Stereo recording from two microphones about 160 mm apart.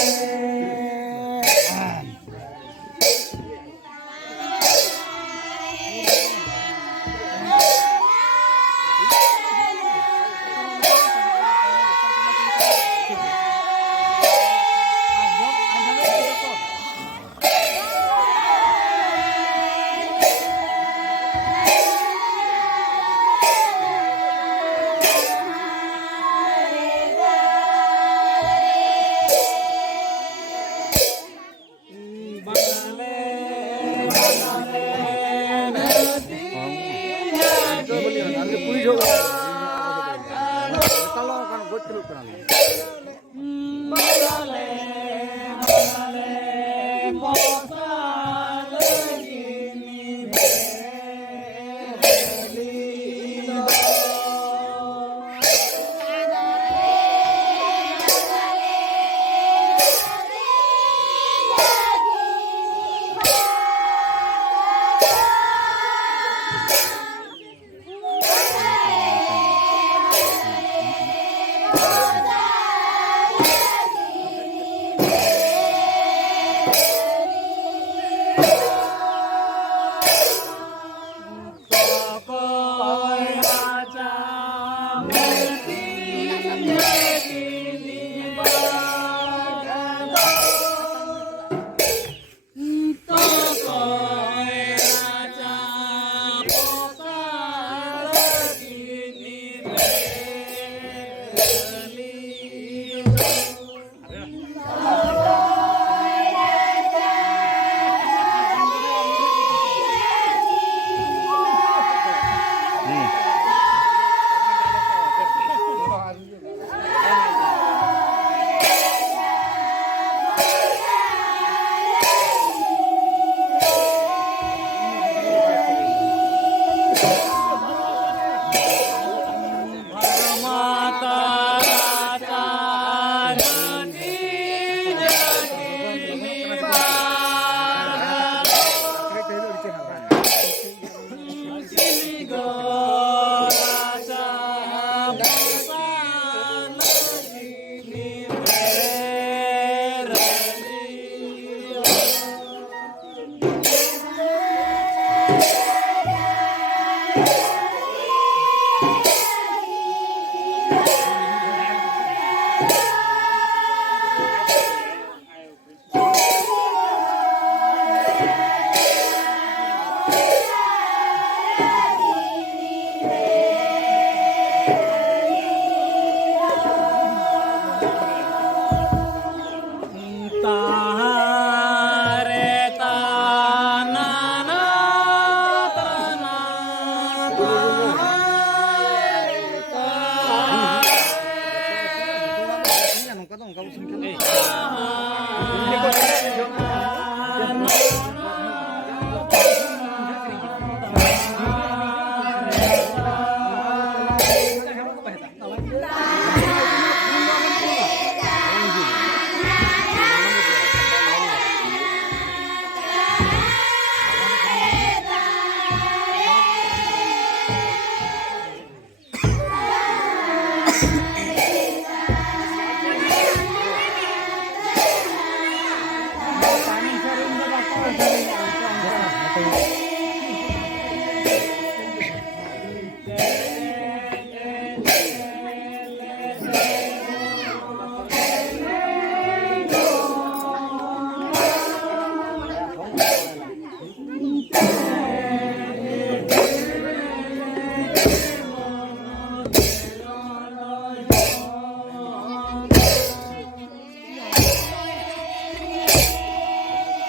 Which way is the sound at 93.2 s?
30° left (ahead or behind).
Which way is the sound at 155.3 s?
55° right (ahead or behind).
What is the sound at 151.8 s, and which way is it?
Music, centre (ahead or behind).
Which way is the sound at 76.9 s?
10° right (ahead or behind).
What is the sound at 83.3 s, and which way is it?
Music, 20° left (ahead or behind).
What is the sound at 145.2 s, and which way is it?
Music, 30° left (ahead or behind).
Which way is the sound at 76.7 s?
15° left (ahead or behind).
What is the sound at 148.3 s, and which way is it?
Music, 20° left (ahead or behind).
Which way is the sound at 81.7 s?
20° left (ahead or behind).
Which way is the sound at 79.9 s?
15° left (ahead or behind).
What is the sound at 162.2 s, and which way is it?
Music, 40° right (ahead or behind).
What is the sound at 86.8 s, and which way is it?
Music, centre (ahead or behind).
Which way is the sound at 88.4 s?
15° left (ahead or behind).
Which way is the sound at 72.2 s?
15° right (ahead or behind).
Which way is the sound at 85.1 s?
10° left (ahead or behind).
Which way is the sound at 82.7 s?
25° left (ahead or behind).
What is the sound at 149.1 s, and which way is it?
Music, 5° left (ahead or behind).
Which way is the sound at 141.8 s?
10° left (ahead or behind).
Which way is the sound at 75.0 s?
15° left (ahead or behind).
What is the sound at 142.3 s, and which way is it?
Chant, 15° left (ahead or behind).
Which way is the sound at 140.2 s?
10° left (ahead or behind).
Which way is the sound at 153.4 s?
35° right (ahead or behind).